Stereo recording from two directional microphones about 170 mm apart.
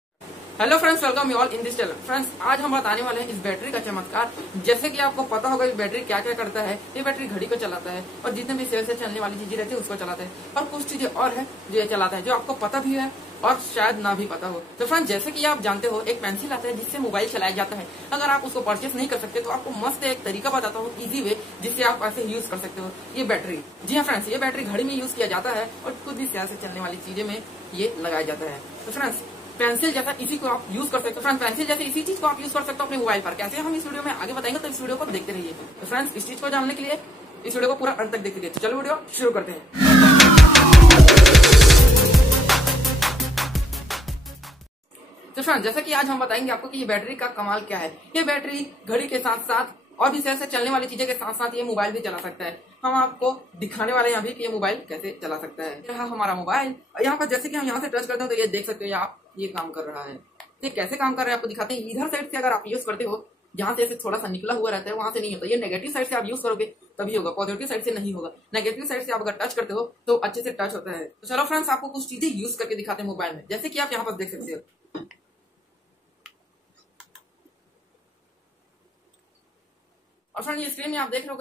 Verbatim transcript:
Hello friends, welcome you all in this channel. Friends, आज हम बताने वाले हैं इस बैटरी का चमत्कार। जैसे कि आपको पता होगा इस बैटरी क्या क्या करता है। ये बैटरी घड़ी को चलाता है और जितने भी सेल से चलने वाली चीजें रहती है उसको चलाता है, और कुछ चीजें और है जो ये चलाता है जो आपको पता भी है और शायद ना भी पता हो। तो फ्रेंड्स, जैसे कि आप जानते हो एक पेंसिल आता है जिससे मोबाइल चलाया जाता है। अगर आप उसको परचेस नहीं कर सकते तो आपको मस्त एक तरीका बताता हूँ, इजी वे, जिससे आप ऐसे यूज कर सकते हो ये बैटरी। जी हाँ फ्रेंड्स, ये बैटरी घड़ी में यूज किया जाता है और खुद भी सेल से चलने वाली चीजें में ये लगाया जाता है। तो फ्रेंड्स, पेंसिल जैसा इसी को आप यूज कर सकते हो। फ्रेंड्स, पेंसिल जैसे इसी चीज को आप यूज कर सकते हो अपने मोबाइल पर। कैसे हम इस वीडियो में आगे बताएंगे, तो इस वीडियो को देखते रहिए। तो फ्रेंड्स, इस चीज को जानने के लिए इस वीडियो को पूरा अंत तक देखते रहिए। चलो वीडियो शुरू करते हैं। तो फ्रेंड्स, जैसा कि आज हम बताएंगे आपको कि ये बैटरी का कमाल क्या है। ये बैटरी घड़ी के साथ साथ और भी सेल से चलने वाली चीजें के साथ साथ ये मोबाइल भी चला सकता है। हम आपको दिखाने वाले हैं अभी कि ये मोबाइल कैसे चला सकता है। रहा हमारा मोबाइल, यहाँ पर जैसे कि हम यहाँ से टच करते हैं तो ये देख सकते हो आप ये काम कर रहा है। ये कैसे काम कर रहा है आपको दिखाते हैं। इधर साइड से अगर आप यूज करते हो, जहाँ से ऐसे थोड़ा सा निकला हुआ रहता है वहां से नहीं होता। ये नेगेटिव साइड से आप यूज करोगे तभी होगा, पॉजिटिव साइड से नहीं होगा। नेगेटिव साइड से आप अगर टच करते हो तो अच्छे से टच होता है। तो चलो फ्रेंड्स, आपको कुछ चीजें यूज करके दिखाते हैं मोबाइल में। जैसे कि आप यहाँ पर देख सकते हो, और फ्रेंड ये स्क्रीन में आप देख रहे हो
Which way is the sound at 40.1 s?
Centre (ahead or behind).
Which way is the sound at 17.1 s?
5° left (ahead or behind).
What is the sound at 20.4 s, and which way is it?
A woman's voice, 5° left (ahead or behind).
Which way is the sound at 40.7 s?
Centre (ahead or behind).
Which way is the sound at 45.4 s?
Centre (ahead or behind).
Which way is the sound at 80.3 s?
5° left (ahead or behind).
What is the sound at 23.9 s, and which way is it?
A woman's voice, 5° left (ahead or behind).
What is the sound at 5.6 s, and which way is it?
A woman's voice, 5° left (ahead or behind).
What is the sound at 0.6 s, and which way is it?
A woman's voice, 5° left (ahead or behind).